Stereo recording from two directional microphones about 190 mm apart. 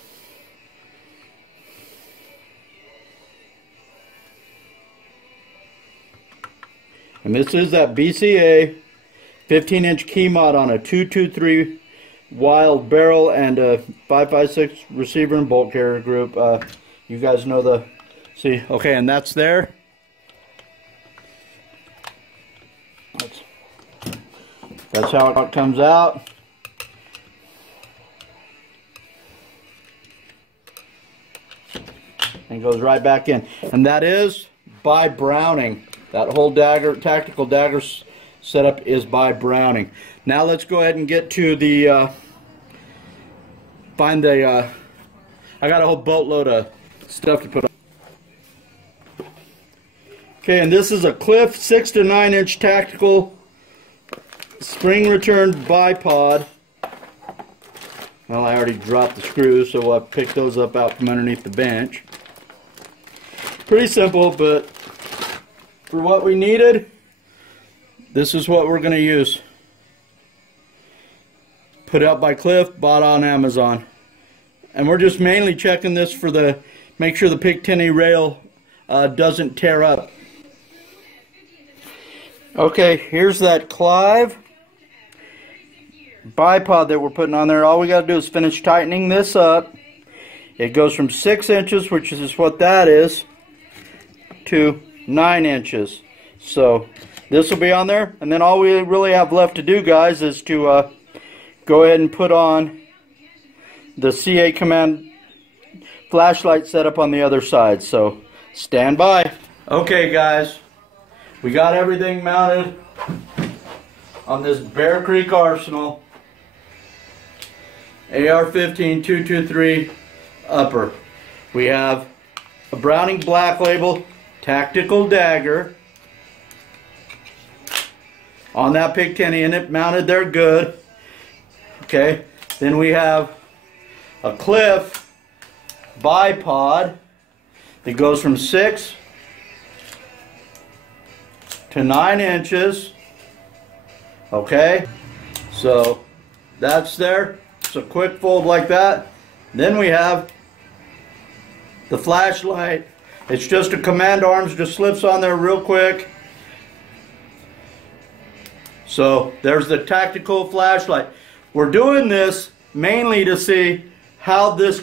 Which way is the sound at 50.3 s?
50° right (ahead or behind).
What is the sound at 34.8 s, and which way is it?
Speech, 30° right (ahead or behind).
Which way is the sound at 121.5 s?
10° left (ahead or behind).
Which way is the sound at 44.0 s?
50° right (ahead or behind).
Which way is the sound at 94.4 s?
10° right (ahead or behind).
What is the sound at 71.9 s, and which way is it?
Speech, 45° right (ahead or behind).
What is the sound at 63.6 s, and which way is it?
Speech, 50° right (ahead or behind).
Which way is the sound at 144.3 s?
5° right (ahead or behind).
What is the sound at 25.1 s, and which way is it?
Speech, 30° right (ahead or behind).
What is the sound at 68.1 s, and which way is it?
Speech, 40° right (ahead or behind).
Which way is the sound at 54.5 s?
50° right (ahead or behind).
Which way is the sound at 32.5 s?
30° right (ahead or behind).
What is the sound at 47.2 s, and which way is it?
Speech, 50° right (ahead or behind).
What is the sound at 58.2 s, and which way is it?
Speech, 45° right (ahead or behind).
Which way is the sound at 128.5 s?
5° left (ahead or behind).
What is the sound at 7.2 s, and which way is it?
Speech, 50° right (ahead or behind).